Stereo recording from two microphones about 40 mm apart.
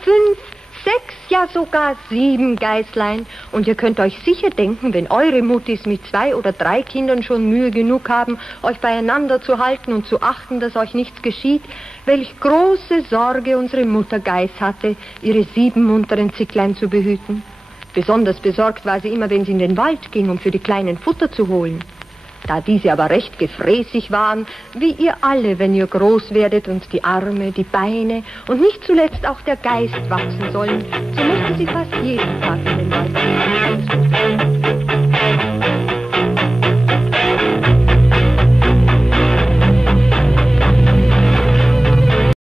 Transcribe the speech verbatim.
fünf, sechs, ja sogar sieben Geißlein. Und ihr könnt euch sicher denken, wenn eure Muttis mit zwei oder drei Kindern schon Mühe genug haben, euch beieinander zu halten und zu achten, dass euch nichts geschieht, welch große Sorge unsere Mutter Geiß hatte, ihre sieben munteren Zicklein zu behüten. Besonders besorgt war sie immer, wenn sie in den Wald ging, um für die Kleinen Futter zu holen. Da diese aber recht gefräßig waren, wie ihr alle, wenn ihr groß werdet und die Arme, die Beine und nicht zuletzt auch der Geist wachsen sollen, so musste sie fast jeden Tag in den Wald gehen.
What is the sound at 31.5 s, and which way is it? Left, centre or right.
Speech, centre.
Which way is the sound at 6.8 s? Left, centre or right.
Centre.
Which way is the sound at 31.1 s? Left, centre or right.
Centre.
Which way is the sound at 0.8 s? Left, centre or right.
Centre.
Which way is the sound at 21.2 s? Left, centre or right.
Centre.